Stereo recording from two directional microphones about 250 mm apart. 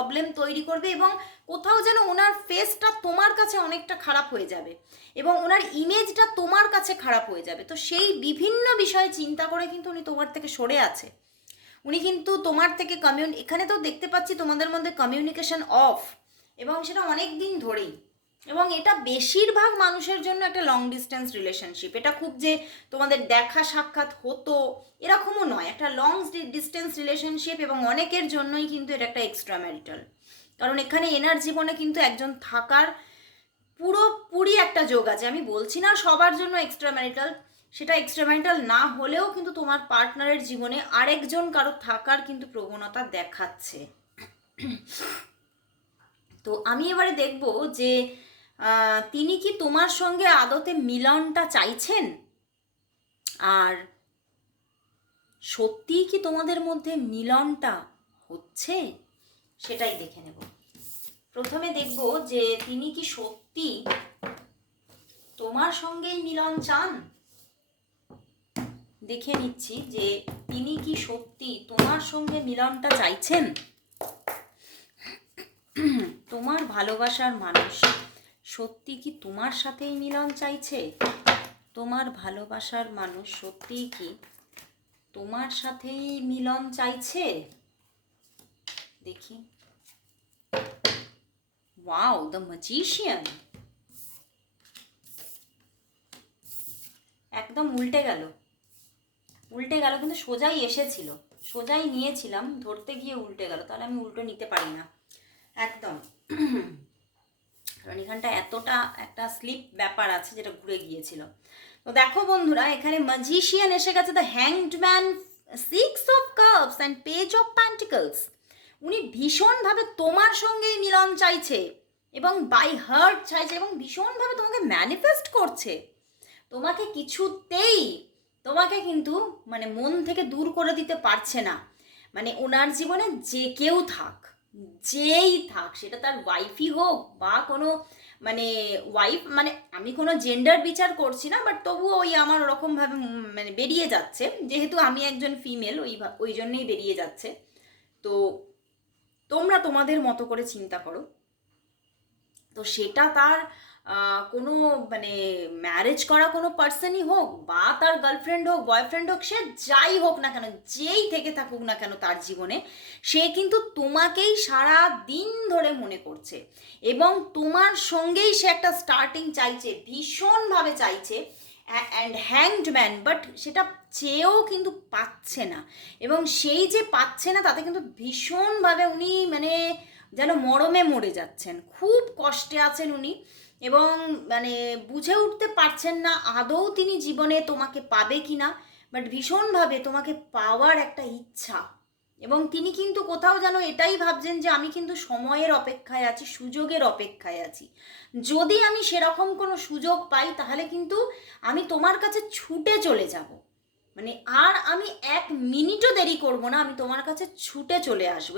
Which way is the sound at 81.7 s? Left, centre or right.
Left.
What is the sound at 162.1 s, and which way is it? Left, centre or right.
A woman's voice, left.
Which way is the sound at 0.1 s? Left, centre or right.
Left.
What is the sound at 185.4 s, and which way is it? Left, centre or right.
A woman's voice, left.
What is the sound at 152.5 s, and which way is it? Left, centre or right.
A woman's voice, left.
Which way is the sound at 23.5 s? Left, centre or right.
Left.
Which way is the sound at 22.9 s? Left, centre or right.
Left.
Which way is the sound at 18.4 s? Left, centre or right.
Left.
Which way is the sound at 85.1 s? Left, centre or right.
Left.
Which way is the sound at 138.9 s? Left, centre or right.
Left.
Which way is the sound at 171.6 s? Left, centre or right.
Left.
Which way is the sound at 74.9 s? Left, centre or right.
Left.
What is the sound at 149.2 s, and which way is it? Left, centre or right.
A woman's voice, left.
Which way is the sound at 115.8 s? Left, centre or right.
Left.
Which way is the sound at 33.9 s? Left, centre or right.
Left.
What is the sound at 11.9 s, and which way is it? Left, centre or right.
A woman's voice, left.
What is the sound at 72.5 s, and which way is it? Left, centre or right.
Speech, left.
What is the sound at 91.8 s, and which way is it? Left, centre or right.
Speech, left.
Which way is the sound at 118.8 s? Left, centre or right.
Left.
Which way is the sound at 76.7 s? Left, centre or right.
Left.